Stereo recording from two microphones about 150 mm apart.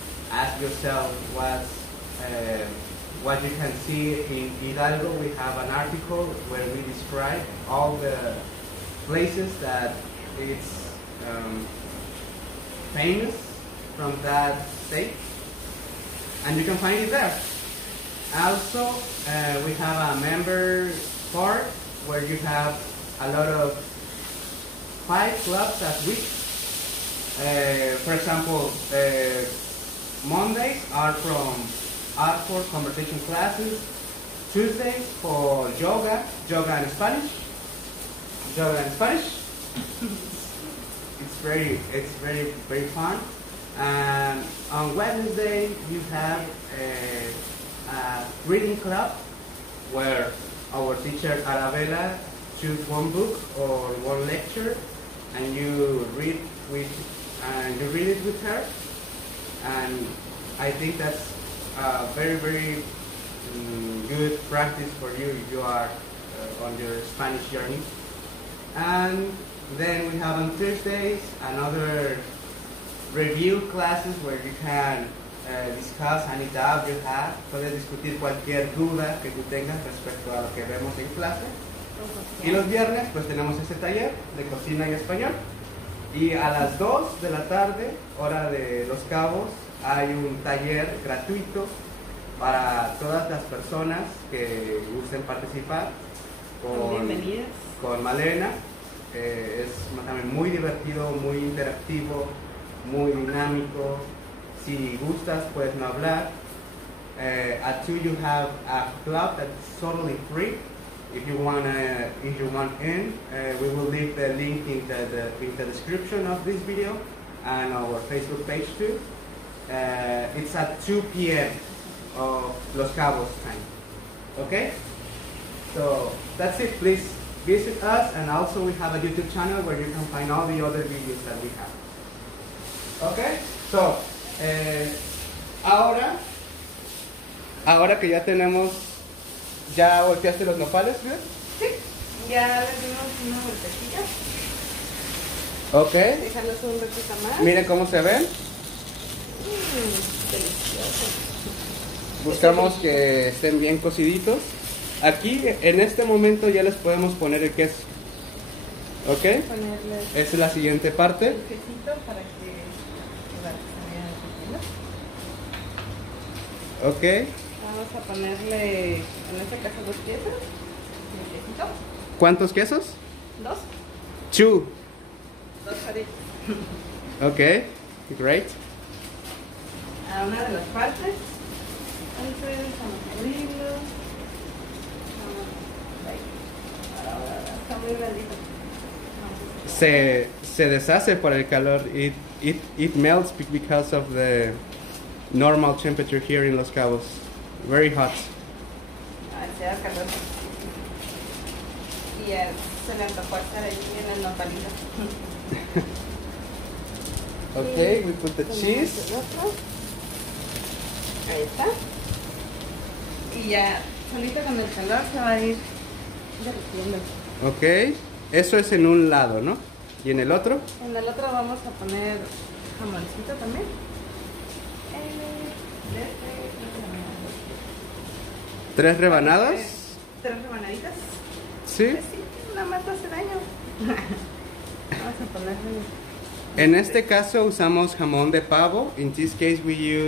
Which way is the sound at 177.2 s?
55° left (ahead or behind).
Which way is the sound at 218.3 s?
60° left (ahead or behind).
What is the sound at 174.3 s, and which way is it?
Speech, 70° left (ahead or behind).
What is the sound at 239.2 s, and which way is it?
Speech, 60° left (ahead or behind).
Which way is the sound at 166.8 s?
55° left (ahead or behind).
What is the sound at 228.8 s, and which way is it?
Speech, 80° left.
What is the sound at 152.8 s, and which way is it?
Speech, 30° left (ahead or behind).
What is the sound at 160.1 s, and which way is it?
Speech, 45° left (ahead or behind).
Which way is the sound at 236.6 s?
85° left.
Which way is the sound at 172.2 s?
90° left.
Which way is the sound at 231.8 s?
90° left.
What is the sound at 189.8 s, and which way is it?
Speech, 55° left (ahead or behind).